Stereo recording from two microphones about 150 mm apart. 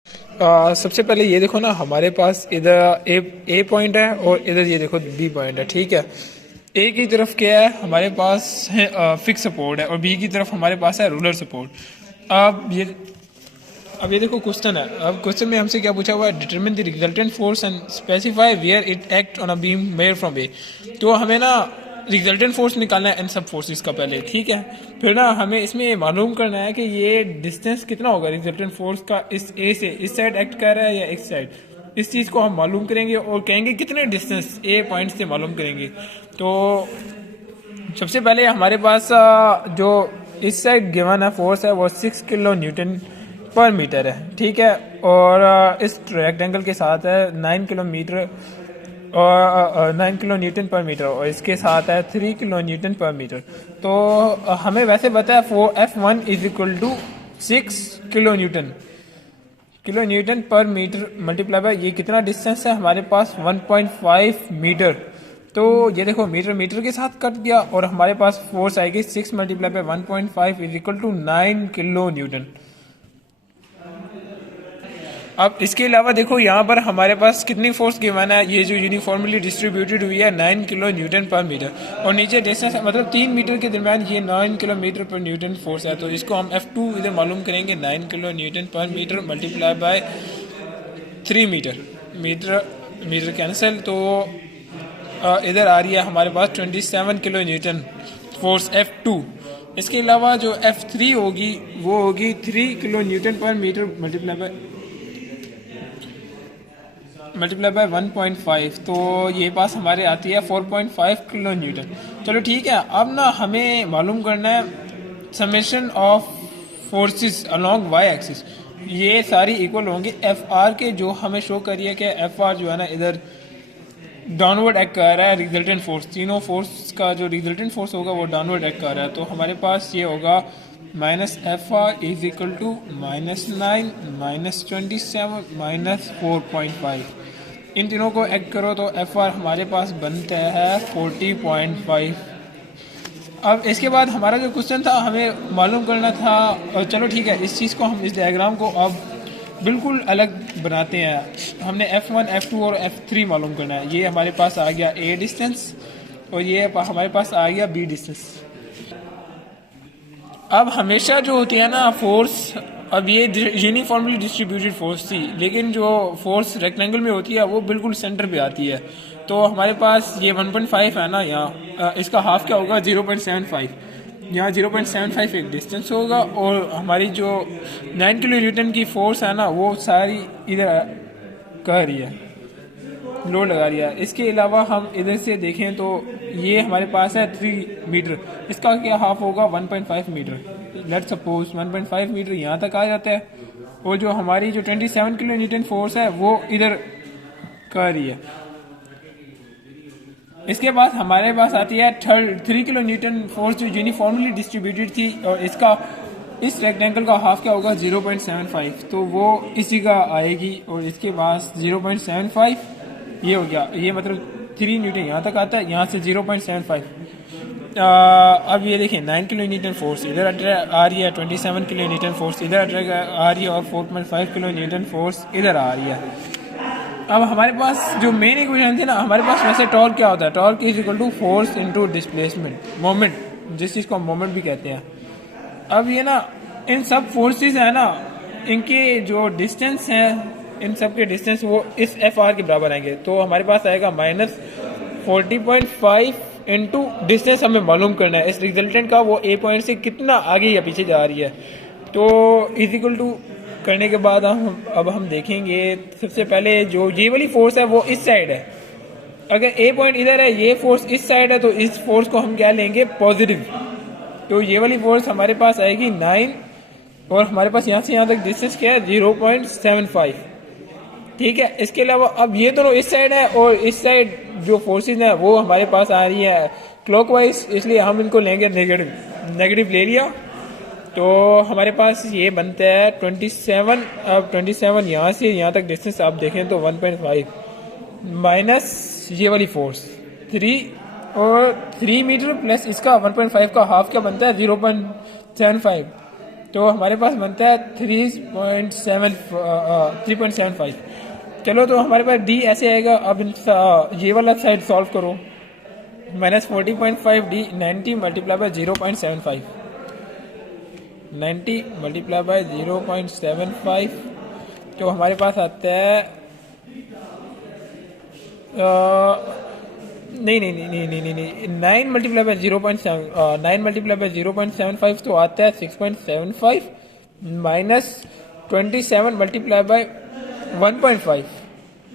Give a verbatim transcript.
आ, सबसे पहले ये देखो ना, हमारे पास इधर ए ए पॉइंट है और इधर ये देखो बी पॉइंट है, ठीक है। ए की तरफ क्या है, हमारे पास है फिक्स सपोर्ट है और बी की तरफ हमारे पास है रूलर सपोर्ट। अब ये अब ये देखो क्वेश्चन है। अब क्वेश्चन में हमसे क्या पूछा हुआ है, determine the resultant force and specify where it act on a beam made from ए। तो हमें ना रिजल्टेंट फोर्स निकालना है एंड सब फोर्सेस का पहले, ठीक है। फिर ना हमें इसमें मालूम करना है कि ये डिस्टेंस कितना होगा रिजल्टेंट फोर्स का, इस ए से इस साइड एक्ट कर रहा है या इस साइड, इस चीज़ को हम मालूम करेंगे और कहेंगे कितने डिस्टेंस ए पॉइंट से मालूम करेंगे। तो सबसे पहले हमारे पास जो इस साइड गिवन है फोर्स है वो सिक्स किलो न्यूटन पर मीटर है, ठीक है। और इस रेक्टेंगल के साथ है नाइन किलोमीटर और नाइन किलो न्यूटन पर मीटर और इसके साथ है थ्री किलो न्यूटन पर मीटर। तो हमें वैसे पता है four F one is equal to six kilo Newton kilo Newton पर मीटर मल्टीप्लाई बाय ये कितना डिस्टेंस है हमारे पास वन पॉइंट फाइव मीटर। तो ये देखो मीटर मीटर के साथ कट गया और हमारे पास फोर्स आएगी six multiply by one point five is equal to nine kilo Newton. अब इसके अलावा देखो यहाँ पर हमारे पास कितनी फोर्स गिवन है, ये जो यूनिफॉर्मली डिस्ट्रीब्यूटेड हुई है नाइन किलो न्यूटन पर मीटर और नीचे डिस्टेंस मतलब तीन मीटर के दरमियान ये नाइन किलोमीटर पर न्यूटन फोर्स है। तो इसको हम एफ टू इधर मालूम करेंगे नाइन किलो न्यूटन पर metre multiply by three metre metre metre cancel. तो इधर आ रही है हमारे पास twenty seven kilo Newton force F two. इसके अलावा जो एफ थ्री होगी वो होगी थ्री किलो न्यूटन पर metre multiply by multiply by one point five. तो ये पास हमारे आती है four point five kilo Newton. चलो ठीक है, अब ना हमें मालूम करना है summation of forces along Y axis. ये सारी इक्वल होंगी एफ आर के, जो हमें शो करिए कि एफ आर जो है ना इधर डाउनवर्ड एक्ट कर रहा है रिजल्टेंट फोर्स, तीनों फोर्स का जो रिजल्टेंट फोर्स होगा वो डाउनवर्ड एक्ट कर रहा है। तो हमारे पास ये होगा minus F R is equal to minus nine minus twenty seven minus four point five. इन तीनों को ऐड करो तो एफ आर हमारे पास बनता है फोर्टी पॉइंट फाइव। अब इसके बाद हमारा जो क्वेश्चन था हमें मालूम करना था, और चलो ठीक है इस चीज़ को हम इस डायग्राम को अब बिल्कुल अलग बनाते हैं। हमने एफ वन एफ टू और एफ थ्री मालूम करना है। ये हमारे पास आ गया ए डिस्टेंस और ये हमारे पास आ गया बी डिस्टेंस। अब हमेशा जो होती है ना फोर्स, अब ये यूनिफॉर्मली डिस्ट्रीब्यूटेड फोर्स थी, लेकिन जो फोर्स रेक्टेंगल में होती है वो बिल्कुल सेंटर पे आती है। तो हमारे पास ये वन पॉइंट फाइव है ना, यहाँ इसका हाफ क्या होगा ज़ीरो पॉइंट सेवन फाइव। यहाँ ज़ीरो पॉइंट सेवन फाइव एक डिस्टेंस होगा और हमारी जो नाइन किलो न्यूटन की फोर्स है ना वो सारी इधर कह रही है, लोड लगा रही है। इसके अलावा हम इधर से देखें तो ये हमारे पास है थ्री मीटर, इसका क्या हाफ होगा one point five metre. Let's suppose one point five metre यहाँ तक आ जाता है और जो हमारी जो twenty seven kilo Newton force है वो इधर कर रही है। इसके बाद हमारे पास आती है third three kilo Newton force जो यूनिफॉर्मली डिस्ट्रीब्यूटेड थी और इसका इस रेक्टेंगल का हाफ क्या होगा जीरो पॉइंट सेवन फाइव, तो वो इसी का आएगी। और इसके पास जीरो पॉइंट सेवन फाइव ये हो गया, ये मतलब थ्री न्यूटन यहाँ तक आता है, यहाँ से जीरो पॉइंट सेवन फाइव। अब ये देखें नाइन किलो न्यूटन फोर्स इधर आ रही है, twenty seven kilo Newton force इधर आ रही है और four point five kilo Newton force इधर आ रही है। अब हमारे पास जो मेन इक्वेशन थी ना, हमारे पास वैसे टॉर्क क्या होता है, torque is equal to force into displacement moment, जिस चीज़ को हम मोमेंट भी कहते हैं। अब ये ना इन सब फोर्सेस है ना, इनके जो डिस्टेंस हैं, इन सब के डिस्टेंस वो इस एफ आर के बराबर आएंगे। तो हमारे पास आएगा minus forty point five into distance हमें मालूम करना है इस रिजल्टेंट का, वो ए पॉइंट से कितना आगे या पीछे जा रही है। तो इज इक्वल टू करने के बाद हम अब हम देखेंगे सबसे पहले जो ये वाली फोर्स है वो इस साइड है। अगर ए पॉइंट इधर है, ये फोर्स इस साइड है, तो इस फोर्स को हम क्या लेंगे पॉजिटिव। तो ये वाली फोर्स हमारे पास आएगी नाइन और हमारे पास यहाँ से यहाँ तक डिस्टेंस क्या है जीरो पॉइंट सेवन फाइव, ठीक है। इसके अलावा अब ये दोनों इस साइड है और इस साइड जो फोर्सेस हैं वो हमारे पास आ रही है क्लॉकवाइज, इसलिए हम इनको लेंगे नेगेटिव। नेगेटिव ले लिया तो हमारे पास ये बनता है ट्वेंटी सेवन। अब ट्वेंटी सेवन यहाँ से यहाँ तक डिस्टेंस आप देखें तो वन पॉइंट फाइव माइनस ये वाली फोर्स थ्री और थ्री मीटर प्लस इसका वन पॉइंट फाइव का हाफ क्या बनता है जीरो पॉइंट सेवन फाइव, तो हमारे पास बनता है three point seven three point seven five. चलो तो हमारे पास डी ऐसे आएगा। अब ये वाला साइड सॉल्व करो, minus forty point five D ninety multiply by zero point seven five, ninety multiply by zero point seven five, तो हमारे पास आता है आ, नहीं नहीं नहीं नहीं नहीं नहीं nine multiply by zero point seven nine multiply by zero point seven five तो आता है six point seven five minus twenty seven multiply by one point five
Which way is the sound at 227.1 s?
30° left (ahead or behind).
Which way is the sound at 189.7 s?
35° left (ahead or behind).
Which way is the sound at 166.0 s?
35° left (ahead or behind).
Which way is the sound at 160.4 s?
30° left (ahead or behind).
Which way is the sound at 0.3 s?
20° left (ahead or behind).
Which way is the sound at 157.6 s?
20° left (ahead or behind).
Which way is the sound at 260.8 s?
40° left (ahead or behind).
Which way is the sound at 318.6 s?
40° left (ahead or behind).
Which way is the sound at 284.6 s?
40° left (ahead or behind).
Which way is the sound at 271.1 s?
45° left (ahead or behind).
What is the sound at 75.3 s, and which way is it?
A man's voice, 25° left (ahead or behind).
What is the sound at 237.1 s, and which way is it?
Speech, 35° left (ahead or behind).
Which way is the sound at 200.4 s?
35° left (ahead or behind).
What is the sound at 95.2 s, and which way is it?
A man's voice, 30° left (ahead or behind).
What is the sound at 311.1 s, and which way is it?
Speech, 40° left (ahead or behind).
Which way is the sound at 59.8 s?
25° left (ahead or behind).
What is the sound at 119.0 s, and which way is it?
Speech, 25° left (ahead or behind).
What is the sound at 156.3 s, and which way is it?
A man's voice, 30° left (ahead or behind).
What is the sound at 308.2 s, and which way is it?
Speech, 35° left (ahead or behind).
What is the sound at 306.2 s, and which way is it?
A man's voice, 45° left (ahead or behind).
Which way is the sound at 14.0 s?
50° left (ahead or behind).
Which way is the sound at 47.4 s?
20° left (ahead or behind).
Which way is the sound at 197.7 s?
35° left (ahead or behind).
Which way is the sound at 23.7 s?
35° left (ahead or behind).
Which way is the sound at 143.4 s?
25° left (ahead or behind).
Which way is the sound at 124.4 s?
30° left (ahead or behind).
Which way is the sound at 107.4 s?
30° left (ahead or behind).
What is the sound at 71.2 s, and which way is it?
A man's voice, 25° left (ahead or behind).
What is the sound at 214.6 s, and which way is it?
A man's voice, 30° left (ahead or behind).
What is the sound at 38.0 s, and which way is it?
A man's voice, 40° left (ahead or behind).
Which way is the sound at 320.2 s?
45° left (ahead or behind).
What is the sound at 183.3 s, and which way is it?
A man's voice, 35° left (ahead or behind).